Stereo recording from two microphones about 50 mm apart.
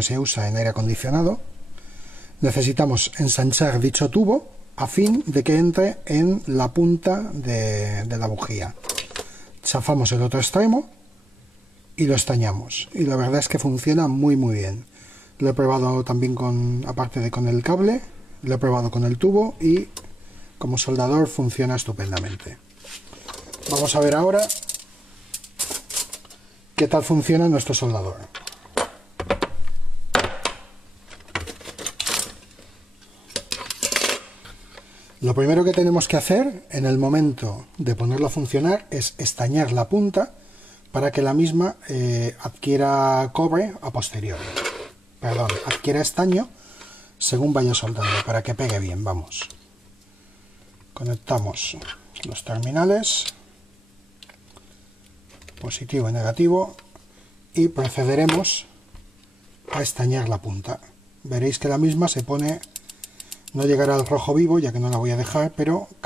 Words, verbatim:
se usa en aire acondicionado, necesitamos ensanchar dicho tubo a fin de que entre en la punta de, de la bujía. Chafamos el otro extremo y lo estañamos, y la verdad es que funciona muy muy bien. Lo he probado también con, aparte de con el cable, lo he probado con el tubo y como soldador funciona estupendamente. Vamos a ver ahora qué tal funciona nuestro soldador. Lo primero que tenemos que hacer en el momento de ponerlo a funcionar es estañar la punta para que la misma eh, adquiera cobre a posteriori. Perdón, adquiera estaño según vaya soldando, para que pegue bien. Vamos. Conectamos los terminales, positivo y negativo, y procederemos a estañar la punta. Veréis que la misma se pone, no llegará al rojo vivo ya que no la voy a dejar, pero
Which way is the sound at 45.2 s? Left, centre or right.
Centre.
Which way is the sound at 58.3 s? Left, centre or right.
Right.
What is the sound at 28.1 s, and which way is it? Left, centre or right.
Speech, centre.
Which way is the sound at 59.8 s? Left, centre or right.
Right.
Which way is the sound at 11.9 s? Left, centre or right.
Right.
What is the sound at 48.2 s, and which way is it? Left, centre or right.
Speech, right.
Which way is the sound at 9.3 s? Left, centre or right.
Right.